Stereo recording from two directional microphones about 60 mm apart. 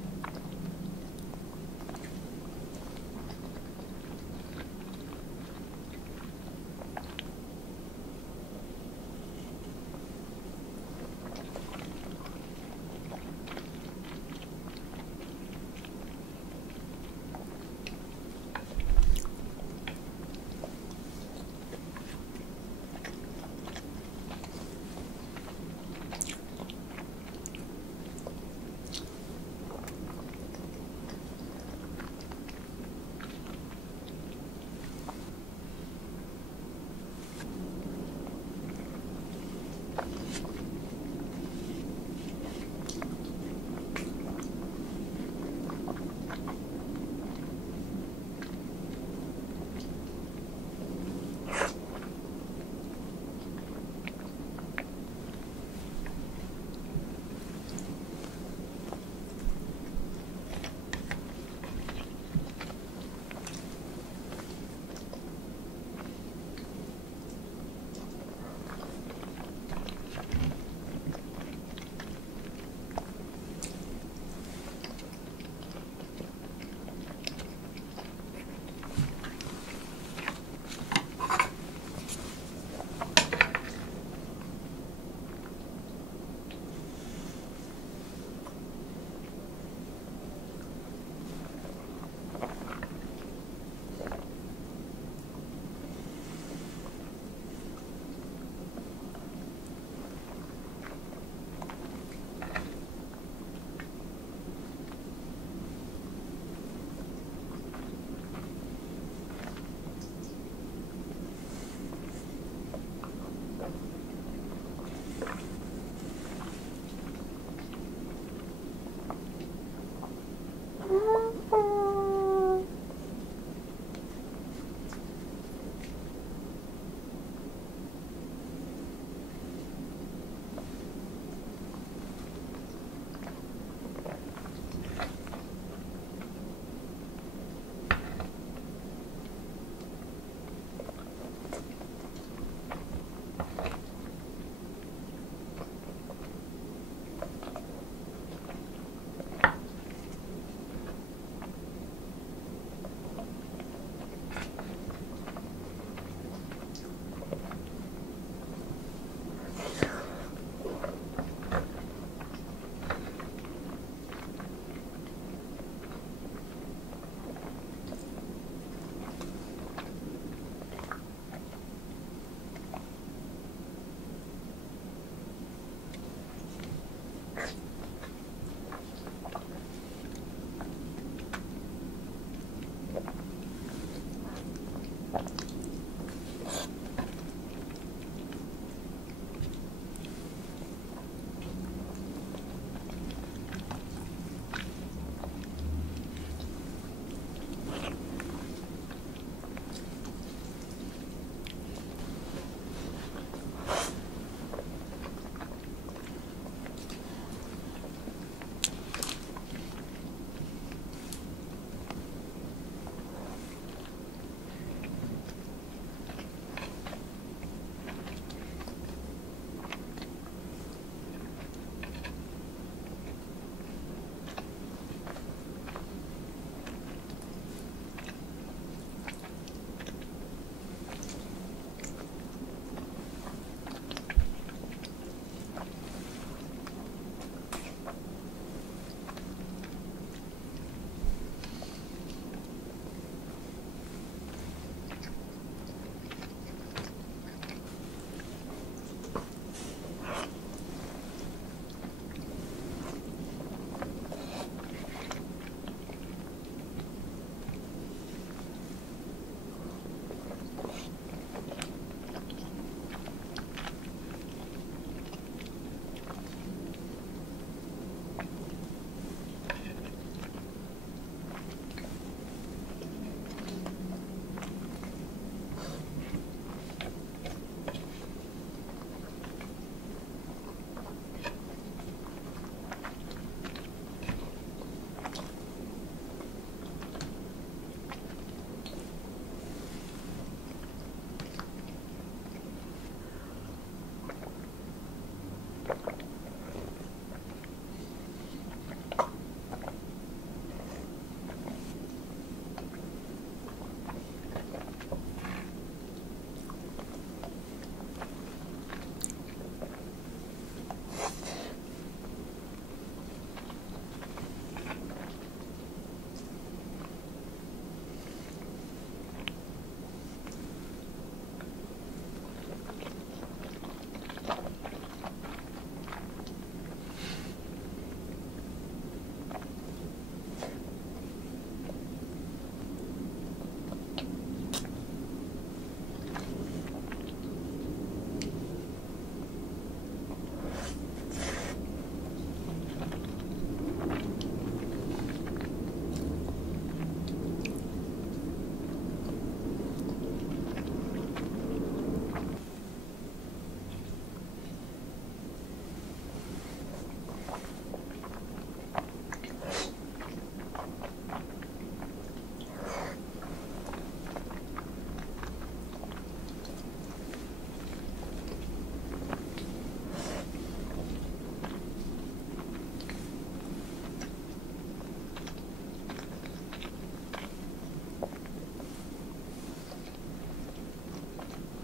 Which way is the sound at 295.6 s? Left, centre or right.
Centre.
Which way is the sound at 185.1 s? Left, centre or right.
Centre.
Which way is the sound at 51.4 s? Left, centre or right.
Centre.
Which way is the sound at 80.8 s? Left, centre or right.
Centre.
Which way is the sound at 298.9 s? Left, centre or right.
Centre.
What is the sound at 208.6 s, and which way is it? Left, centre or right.
Biting, centre.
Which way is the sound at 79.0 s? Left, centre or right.
Centre.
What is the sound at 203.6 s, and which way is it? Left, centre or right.
Snort, centre.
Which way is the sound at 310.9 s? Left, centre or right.
Centre.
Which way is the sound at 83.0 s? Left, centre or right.
Centre.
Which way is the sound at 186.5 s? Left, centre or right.
Centre.